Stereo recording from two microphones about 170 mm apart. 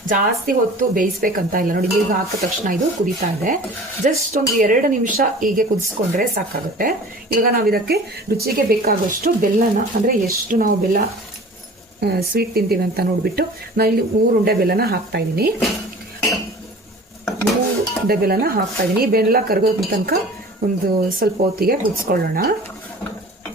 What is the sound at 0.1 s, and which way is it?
Speech, 55° right (ahead or behind).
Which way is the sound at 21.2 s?
60° right (ahead or behind).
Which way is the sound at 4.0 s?
50° right (ahead or behind).